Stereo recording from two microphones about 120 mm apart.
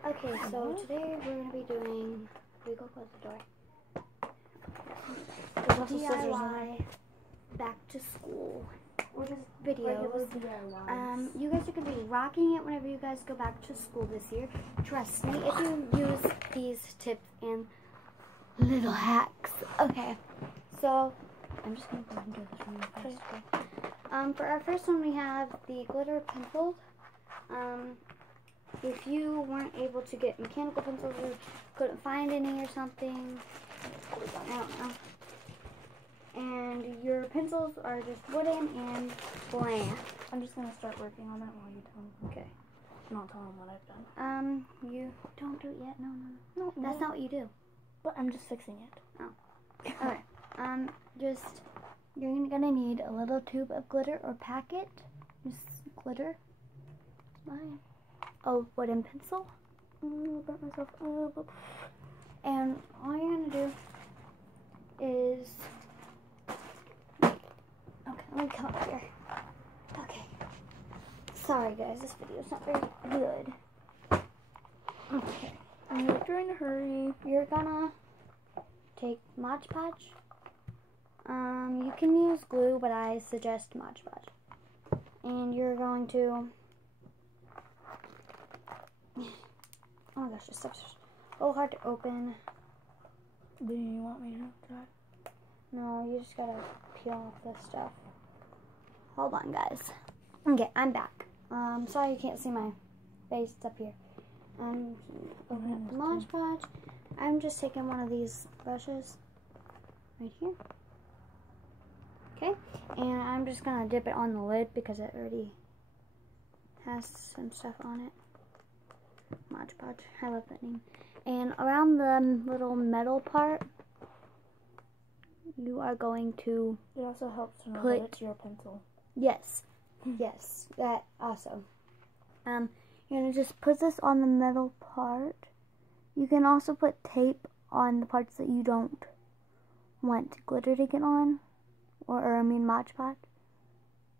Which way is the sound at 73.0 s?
25° right (ahead or behind).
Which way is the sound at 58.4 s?
15° right (ahead or behind).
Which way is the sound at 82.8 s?
10° right (ahead or behind).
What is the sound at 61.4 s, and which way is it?
Speech, 30° left (ahead or behind).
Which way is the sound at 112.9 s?
20° right (ahead or behind).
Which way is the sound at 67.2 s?
20° right (ahead or behind).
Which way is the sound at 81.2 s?
10° right (ahead or behind).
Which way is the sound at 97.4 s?
35° right (ahead or behind).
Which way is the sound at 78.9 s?
15° right (ahead or behind).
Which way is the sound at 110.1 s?
40° right (ahead or behind).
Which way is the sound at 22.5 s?
5° left (ahead or behind).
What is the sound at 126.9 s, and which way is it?
Speech, 45° left (ahead or behind).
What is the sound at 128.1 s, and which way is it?
A woman's voice, 45° left (ahead or behind).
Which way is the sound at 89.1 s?
30° right (ahead or behind).